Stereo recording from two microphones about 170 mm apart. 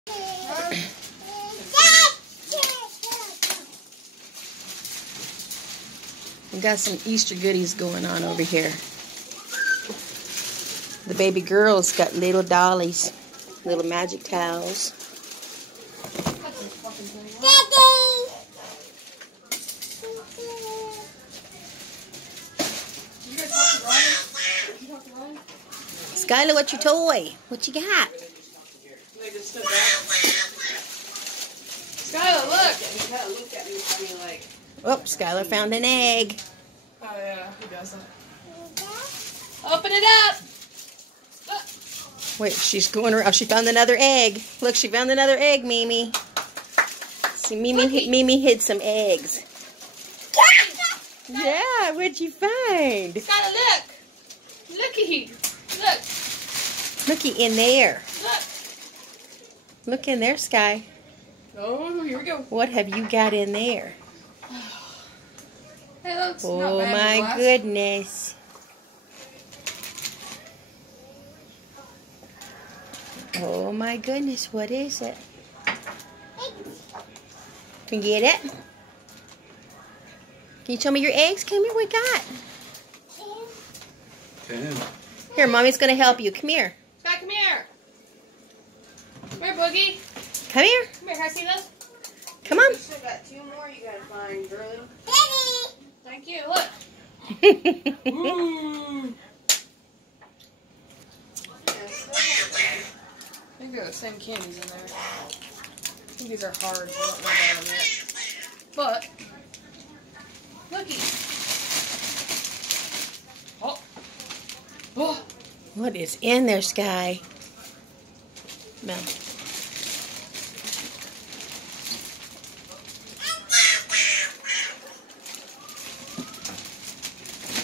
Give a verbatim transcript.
We got some Easter goodies going on over here. The baby girls got little dollies, little magic towels. Skylar, what's your toy? What you got? Skylar, look! And he kind of looked at me funny like... Oh, Skylar found an egg. Oh, yeah, he doesn't. Open it up! Look. Wait, she's going around. Oh, she found another egg. Look, she found another egg, Mimi. See, Mimi, hid, Mimi hid some eggs. Yeah, what'd you find? Skylar, look! Looky! Look! Looky in there. Look! Look in there, Sky. Oh, here we go. What have you got in there? Hey, looks oh not bad my goodness. Oh my goodness, what is it? Can you get it? Can you show me your eggs? Come here, what we got? Ten. Here, Mommy's going to help you. Come here. Sky, come here. Come here, Boogie. Come here. Come here, can I see those? Come on. You still got two more you got to find, girl. Thank you. Look. Ooh. I think they're the same candies in there. I think these are hard. So I don't know about them yet. But looky. Oh. Oh. What is in there, Sky? No.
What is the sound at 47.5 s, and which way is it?
Speech, 5° right (ahead or behind).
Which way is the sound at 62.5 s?
15° right (ahead or behind).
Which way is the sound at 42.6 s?
5° right (ahead or behind).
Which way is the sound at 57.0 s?
15° right (ahead or behind).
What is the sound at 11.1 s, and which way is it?
Speech, 40° right (ahead or behind).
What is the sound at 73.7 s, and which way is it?
Speech, 15° right (ahead or behind).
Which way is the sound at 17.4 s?
25° left (ahead or behind).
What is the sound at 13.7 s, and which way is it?
Speech, 5° right (ahead or behind).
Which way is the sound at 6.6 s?
20° right (ahead or behind).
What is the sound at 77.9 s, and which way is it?
Speech, 15° right (ahead or behind).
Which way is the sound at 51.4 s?
10° right (ahead or behind).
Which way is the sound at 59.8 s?
15° right (ahead or behind).